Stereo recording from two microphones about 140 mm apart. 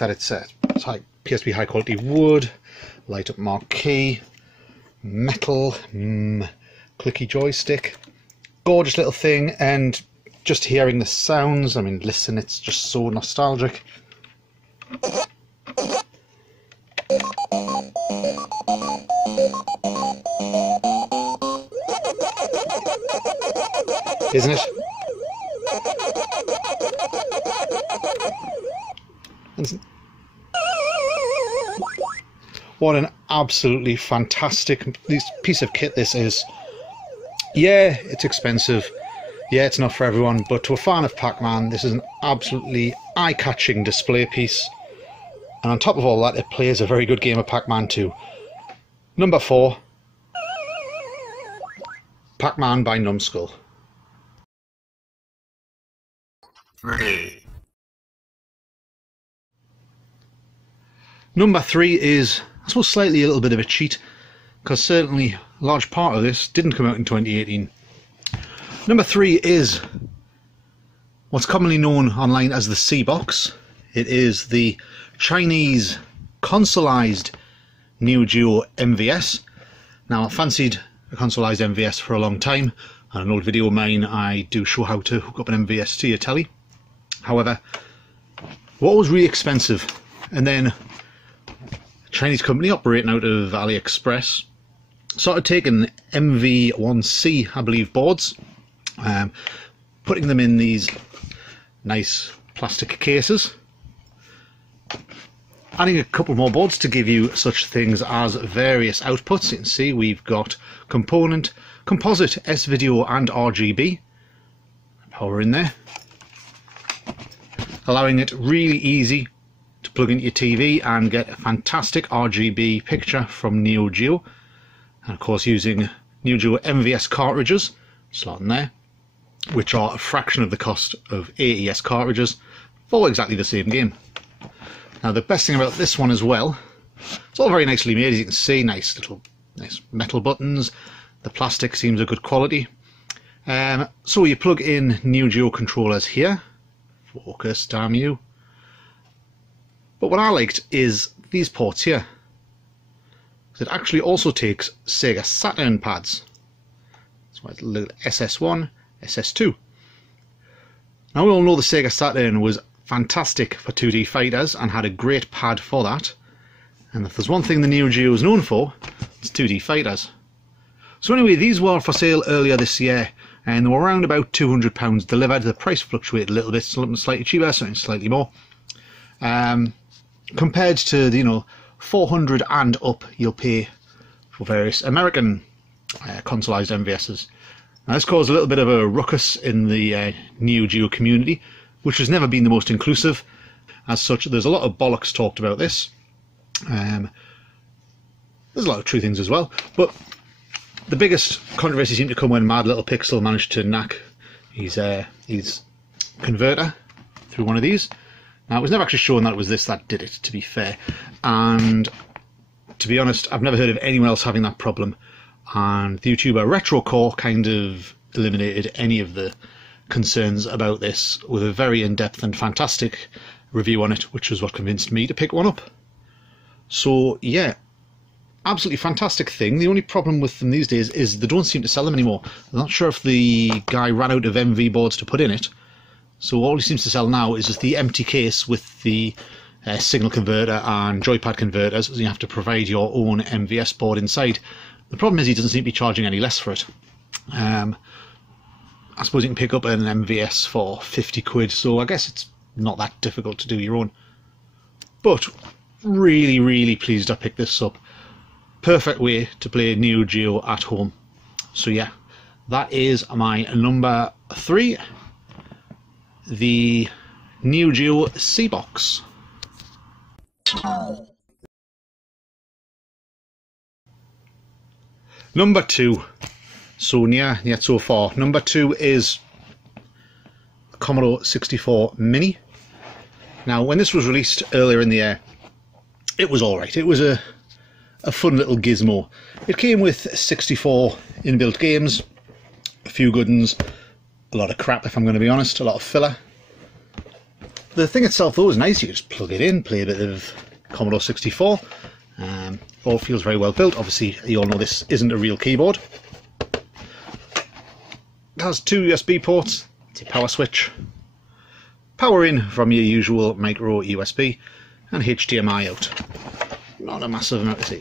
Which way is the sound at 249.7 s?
5° right (ahead or behind).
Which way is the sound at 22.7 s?
20° right (ahead or behind).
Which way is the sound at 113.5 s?
10° right (ahead or behind).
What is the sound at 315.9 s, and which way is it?
Vehicle, 15° right (ahead or behind).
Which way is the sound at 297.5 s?
10° left (ahead or behind).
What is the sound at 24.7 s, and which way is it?
Emergency vehicle, 15° right (ahead or behind).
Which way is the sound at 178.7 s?
Centre (ahead or behind).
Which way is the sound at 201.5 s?
5° right (ahead or behind).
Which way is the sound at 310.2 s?
Centre (ahead or behind).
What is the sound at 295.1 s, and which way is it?
Speech, centre (ahead or behind).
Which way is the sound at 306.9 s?
Centre (ahead or behind).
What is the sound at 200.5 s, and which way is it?
Tick-tock, 10° right (ahead or behind).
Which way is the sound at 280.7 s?
5° right (ahead or behind).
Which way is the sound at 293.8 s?
5° left (ahead or behind).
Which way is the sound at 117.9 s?
5° right (ahead or behind).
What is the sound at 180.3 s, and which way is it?
Speech, 5° left (ahead or behind).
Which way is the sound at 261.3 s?
10° right (ahead or behind).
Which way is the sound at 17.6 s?
20° right (ahead or behind).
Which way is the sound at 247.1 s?
15° right (ahead or behind).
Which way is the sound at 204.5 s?
5° right (ahead or behind).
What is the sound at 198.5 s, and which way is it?
Speech, 10° right (ahead or behind).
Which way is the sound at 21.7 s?
20° right (ahead or behind).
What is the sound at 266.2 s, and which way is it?
Speech, 5° right (ahead or behind).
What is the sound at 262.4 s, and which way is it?
Speech, centre (ahead or behind).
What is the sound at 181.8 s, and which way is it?
Speech, 15° left (ahead or behind).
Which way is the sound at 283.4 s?
5° right (ahead or behind).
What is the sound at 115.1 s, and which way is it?
Speech, 10° right (ahead or behind).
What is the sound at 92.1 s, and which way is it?
Speech, 5° right (ahead or behind).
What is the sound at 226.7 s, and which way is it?
Speech, centre (ahead or behind).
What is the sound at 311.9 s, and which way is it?
A man's voice, 5° right (ahead or behind).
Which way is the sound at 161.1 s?
5° right (ahead or behind).